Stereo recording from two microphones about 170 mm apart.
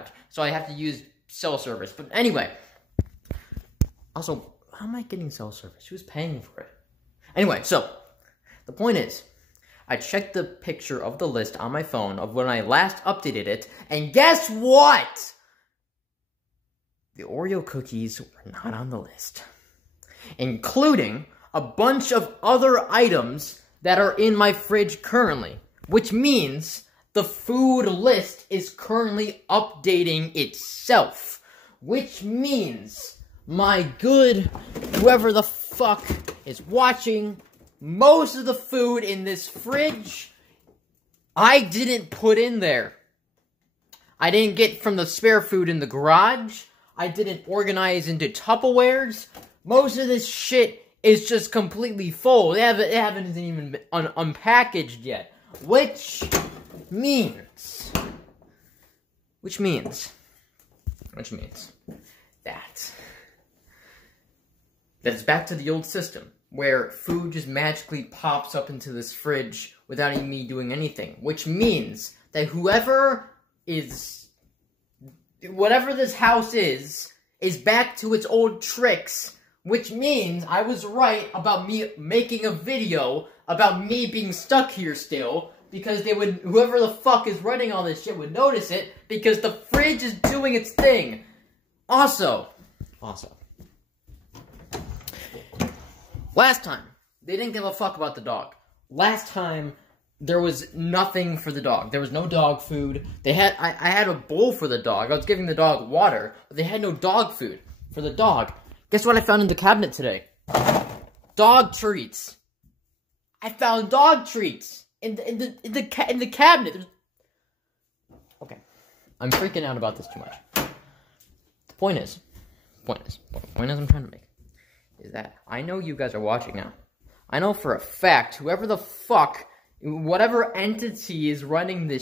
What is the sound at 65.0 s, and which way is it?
Speech, 10° left (ahead or behind).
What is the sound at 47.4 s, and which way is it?
Speech, centre (ahead or behind).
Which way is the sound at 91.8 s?
15° left (ahead or behind).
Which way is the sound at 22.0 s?
10° left (ahead or behind).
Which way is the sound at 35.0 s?
15° left (ahead or behind).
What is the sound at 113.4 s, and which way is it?
Speech, 5° left (ahead or behind).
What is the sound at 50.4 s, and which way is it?
Speech, 5° right (ahead or behind).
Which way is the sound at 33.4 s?
30° left (ahead or behind).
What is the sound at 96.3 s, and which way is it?
Speech, 30° left (ahead or behind).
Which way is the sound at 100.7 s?
15° left (ahead or behind).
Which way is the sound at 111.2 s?
20° left (ahead or behind).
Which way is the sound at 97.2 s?
15° left (ahead or behind).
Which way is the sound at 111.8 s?
Centre (ahead or behind).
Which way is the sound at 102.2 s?
45° left (ahead or behind).